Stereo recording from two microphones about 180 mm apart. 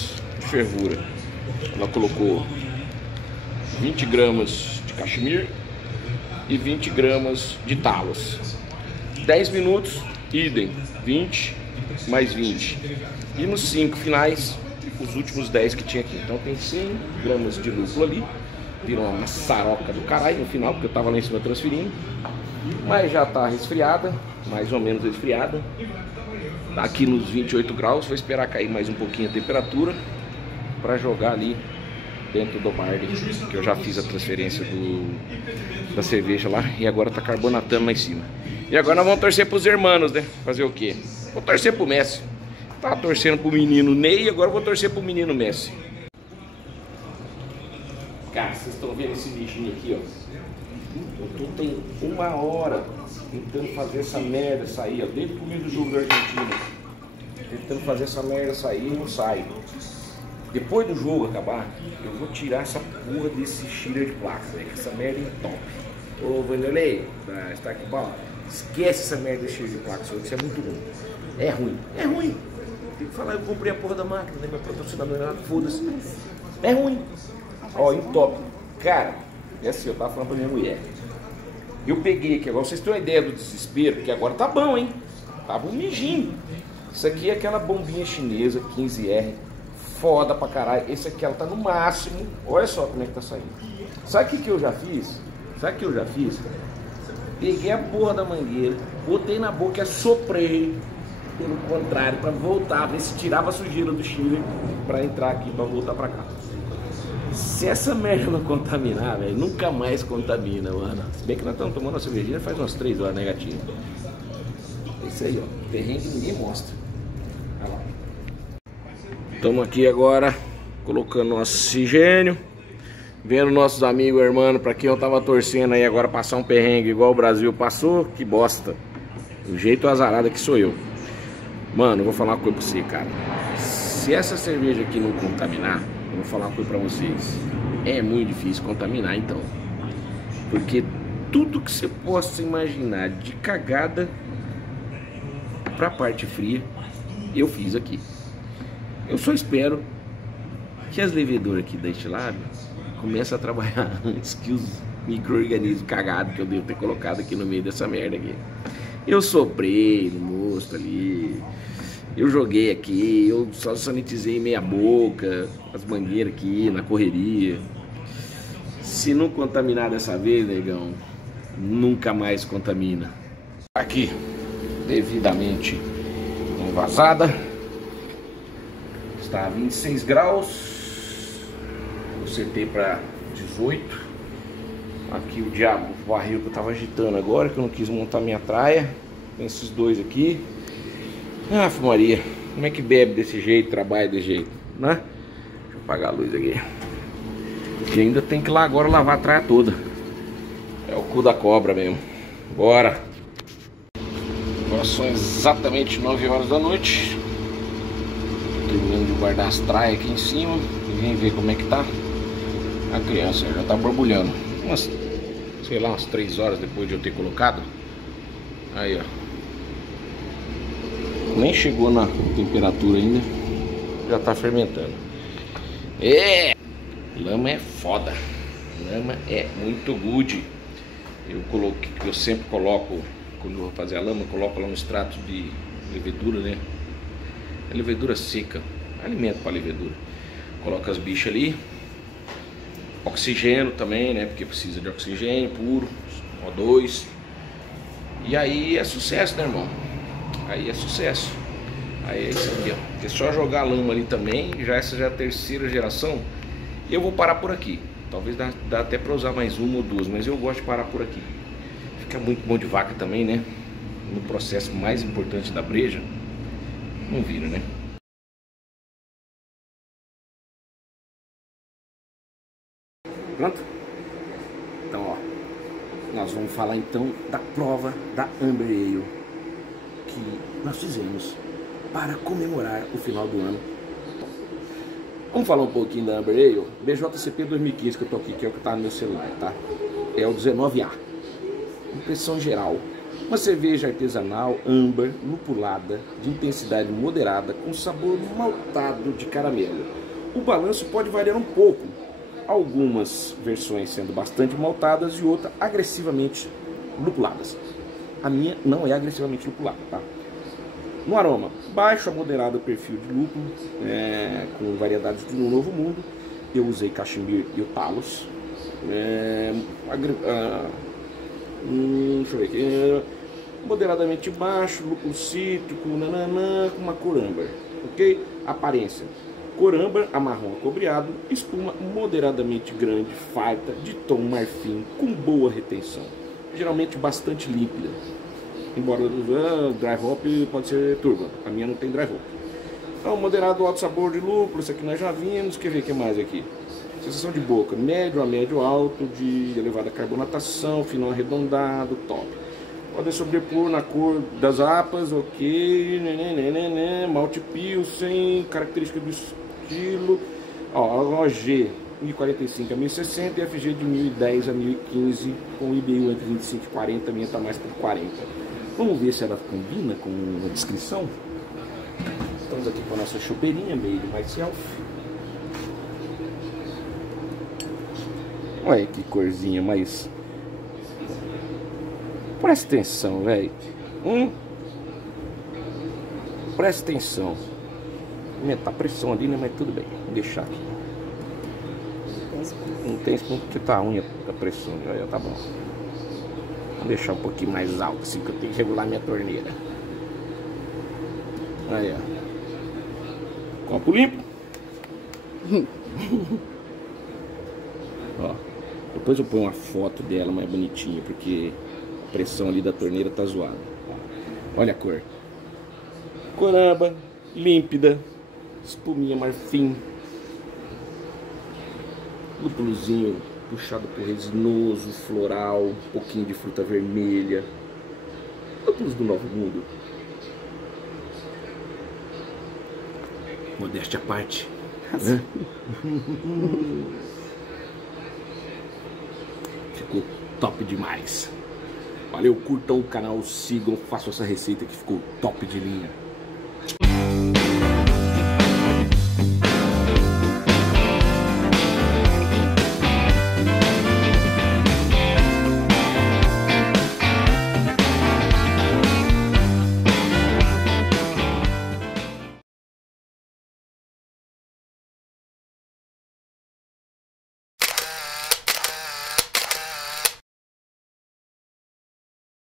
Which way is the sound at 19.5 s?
35° left (ahead or behind).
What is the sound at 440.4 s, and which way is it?
Speech, 5° right (ahead or behind).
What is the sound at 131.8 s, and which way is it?
Speech, 5° left (ahead or behind).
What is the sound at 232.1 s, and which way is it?
Speech, 10° right (ahead or behind).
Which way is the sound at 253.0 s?
5° right (ahead or behind).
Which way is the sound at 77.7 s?
15° right (ahead or behind).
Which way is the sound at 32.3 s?
35° left (ahead or behind).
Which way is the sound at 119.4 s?
5° left (ahead or behind).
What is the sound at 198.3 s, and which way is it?
Speech, 20° right (ahead or behind).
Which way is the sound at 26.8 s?
10° left (ahead or behind).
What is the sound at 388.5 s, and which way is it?
Speech, 10° right (ahead or behind).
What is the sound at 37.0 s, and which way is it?
Speech, 15° left (ahead or behind).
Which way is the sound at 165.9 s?
Centre (ahead or behind).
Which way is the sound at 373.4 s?
25° right (ahead or behind).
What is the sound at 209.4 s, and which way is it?
A man's voice, 5° right (ahead or behind).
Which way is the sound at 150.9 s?
5° left (ahead or behind).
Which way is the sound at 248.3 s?
Centre (ahead or behind).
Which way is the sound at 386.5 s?
10° right (ahead or behind).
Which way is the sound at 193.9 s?
25° right (ahead or behind).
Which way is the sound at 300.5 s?
10° right (ahead or behind).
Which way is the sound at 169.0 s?
5° left (ahead or behind).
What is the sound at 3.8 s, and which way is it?
A man's voice, 10° left (ahead or behind).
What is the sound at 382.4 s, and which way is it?
Speech, 10° right (ahead or behind).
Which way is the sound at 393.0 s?
15° right (ahead or behind).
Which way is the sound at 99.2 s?
5° right (ahead or behind).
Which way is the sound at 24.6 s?
15° left (ahead or behind).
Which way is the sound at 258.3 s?
5° left (ahead or behind).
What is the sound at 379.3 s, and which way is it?
Speech, 15° right (ahead or behind).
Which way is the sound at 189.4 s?
5° right (ahead or behind).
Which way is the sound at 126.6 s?
10° right (ahead or behind).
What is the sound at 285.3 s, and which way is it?
A man's voice, 20° right (ahead or behind).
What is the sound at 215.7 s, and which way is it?
Speech, 20° right (ahead or behind).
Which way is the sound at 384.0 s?
5° right (ahead or behind).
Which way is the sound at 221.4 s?
15° right (ahead or behind).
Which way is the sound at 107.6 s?
10° right (ahead or behind).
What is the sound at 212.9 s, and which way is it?
Speech, 10° right (ahead or behind).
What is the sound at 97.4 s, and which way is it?
Speech, centre (ahead or behind).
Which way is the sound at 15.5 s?
Centre (ahead or behind).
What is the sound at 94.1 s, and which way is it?
A man's voice, 20° right (ahead or behind).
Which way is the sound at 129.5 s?
5° right (ahead or behind).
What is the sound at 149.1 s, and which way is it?
Speech, 5° left (ahead or behind).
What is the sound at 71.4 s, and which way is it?
Speech, 5° right (ahead or behind).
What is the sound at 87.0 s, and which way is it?
Speech, 10° right (ahead or behind).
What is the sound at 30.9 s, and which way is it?
Speech, 15° left (ahead or behind).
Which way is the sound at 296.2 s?
20° right (ahead or behind).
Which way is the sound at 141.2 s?
5° left (ahead or behind).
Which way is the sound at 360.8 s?
5° right (ahead or behind).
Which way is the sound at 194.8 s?
15° right (ahead or behind).